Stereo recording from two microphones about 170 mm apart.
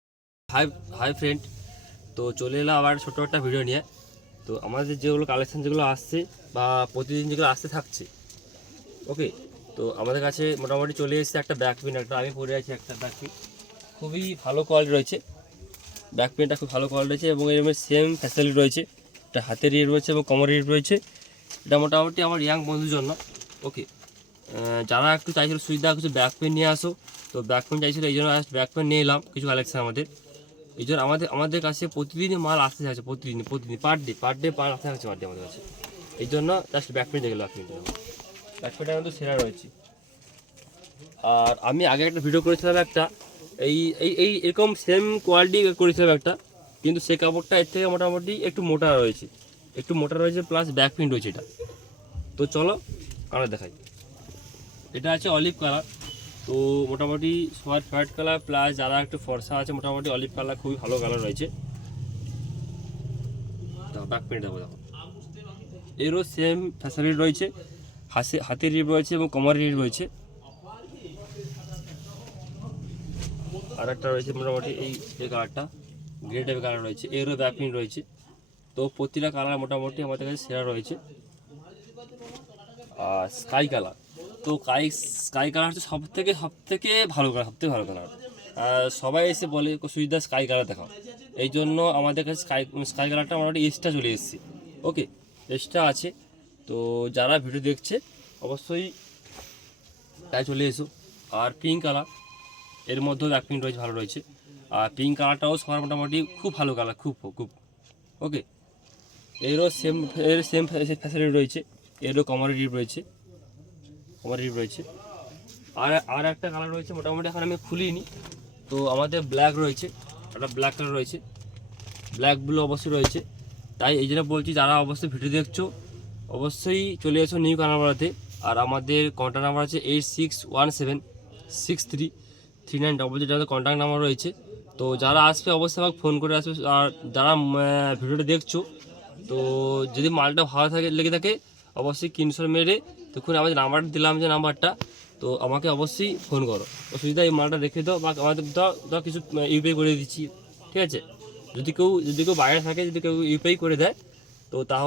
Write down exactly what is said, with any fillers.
High hi friend, তো চলে এলাম আবার ছোটো একটা ভিডিও নিয়ে। তো আমাদের যেগুলো কালেকশান যেগুলো আসছে বা প্রতিদিন যেগুলো আসতে থাকছে, ওকে, তো আমাদের কাছে মোটামুটি চলে এসেছে একটা ব্যাক পেন। একটা আমি পরে আছি একটা ব্যাক পেন, খুবই ভালো কোয়ালিটি রয়েছে। ব্যাক পেনটা খুব ভালো কোয়ালিটি রয়েছে এবং এর মধ্যে সেম ফ্যাসিলিটি রয়েছে। এটা হাতের রিপ রয়েছে এবং কোমরের রিপ রয়েছে। এটা মোটামুটি আমার ইয়াং বন্ধুর জন্য, ওকে। যারা একটু চাইছিল সুবিধা কিছু ব্যাক পেন নিয়ে আসো, তো ব্যাক পেন চাইছিল, এই জন্য ব্যাক পেন নিয়ে এলাম কিছু কালেকশান আমাদের। এই জন্য আমাদের আমাদের কাছে প্রতিদিনই মাল আসতে থাকছে, প্রতিদিন প্রতিদিন per day per day per আসতে থাকছে পার ডে আমাদের কাছে। এই জন্য জাস্ট ব্যাক পেন দেখলাম আপনি, ব্যাক পেনটা কিন্তু সেরা রয়েছে। আর আমি আগে একটা ভিডিও করেছিলাম একটা এই এই এই এরকম সেম কোয়ালিটি করেছিলাম একটা, কিন্তু সে কাপড়টা এর থেকে মোটামুটি একটু মোটা রয়েছে, একটু মোটা রয়েছে প্লাস ব্যাক প্রিন্ট রয়েছে এটা। তো চলো কালার দেখাই। এটা আছে অলিভ কালার, তো মোটামুটি সবার হোয়াইট কালার প্লাস যারা একটু ফর্সা আছে মোটামুটি অলিভ কালার খুবই ভালো কালার রয়েছে। ব্যাক প্রিন্ট দেবো দেখো, এরও সেম ফ্যাসিলিটি রয়েছে, হাতে হাতের রিপ রয়েছে এবং কোমরের রিপ রয়েছে। আর একটা রয়েছে মোটামুটি এই এই কালারটা গ্রে টাইপের কালার রয়েছে, এরও ব্যাক প্রিন্ট রয়েছে। তো প্রতিটা কালার মোটামুটি আমাদের কাছে সেরা রয়েছে। আর স্কাই কালার, তো কাই স্কাই কালার হচ্ছে সব থেকে সব থেকে ভালো কালার, সব থেকে ভালো কালার। সবাই এসে বলে সুবিধা স্কাই কালার দেখাও, এই জন্য আমাদের কাছে স্কাই স্কাই কালারটা মোটামুটি এক্সট্রা চলে এসেছি, ওকে, এক্সট্রা আছে। তো যারা ভিডিও দেখছে অবশ্যই তাই চলে এসো। আর পিঙ্ক কালার, এর মধ্যেও ব্যাক প্রিন্ট রয়েছে, ভালো রয়েছে। আর পিঙ্ক কালারটাও সবার মোটামুটি খুব ভালো কালার, খুব খুব ওকে। এরও সেম এর সেম ফ্যাসিলিটি রয়েছে, এরও কোমরের রিপ রয়েছে, কোমরের রিপ রয়েছে। আর আর একটা কালার রয়েছে মোটামুটি এখন আমি খুলিনি, তো আমাদের ব্ল্যাক রয়েছে, একটা ব্ল্যাক কালার রয়েছে, ব্ল্যাক ব্লু অবশ্যই রয়েছে। তাই এই জন্য বলছি যারা অবশ্যই ভিডিও দেখছো অবশ্যই চলে এসো নিউ কানাড়াতে। আর আমাদের কন্ট্যাক্ট নাম্বার আছে eight six one seven six three three nine double zero, আমাদের কন্ট্যাক্ট নাম্বার রয়েছে। তো যারা আসবে অবশ্যই আমাকে ফোন করে আসবে। আর যারা ভিডিওটা দেখছো, তো যদি মালটা ভালো থাকে লেগে থাকে অবশ্যই স্ক্রিনশট মেরে তখন আমাদের নাম্বারটা দিলাম যে নাম্বারটা, তো আমাকে অবশ্যই ফোন করো। অসুবিধা এই মালটা রেখে দাও বা আমাদের ধর কিছু ইউপিআই করে দিচ্ছি, ঠিক আছে। যদি কেউ যদি কেউ বাইরে থাকে, যদি কেউ ইউপিআই করে দেয় তো তাহলে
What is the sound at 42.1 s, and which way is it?
Speech, 20° left (ahead or behind).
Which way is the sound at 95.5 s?
40° left (ahead or behind).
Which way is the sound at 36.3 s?
20° left (ahead or behind).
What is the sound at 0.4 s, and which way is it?
Speech, 35° left (ahead or behind).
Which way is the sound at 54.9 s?
25° left (ahead or behind).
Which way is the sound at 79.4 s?
35° left (ahead or behind).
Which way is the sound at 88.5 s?
40° left (ahead or behind).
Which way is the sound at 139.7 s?
25° left (ahead or behind).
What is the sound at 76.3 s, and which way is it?
Speech, 35° left (ahead or behind).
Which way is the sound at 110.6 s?
35° left (ahead or behind).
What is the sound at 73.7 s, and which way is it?
Speech, 10° left (ahead or behind).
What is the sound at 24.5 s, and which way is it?
Speech, 20° left (ahead or behind).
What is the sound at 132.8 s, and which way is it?
Speech, 20° left (ahead or behind).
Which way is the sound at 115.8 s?
15° left (ahead or behind).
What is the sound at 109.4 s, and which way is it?
Speech, 35° left (ahead or behind).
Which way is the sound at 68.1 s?
35° left (ahead or behind).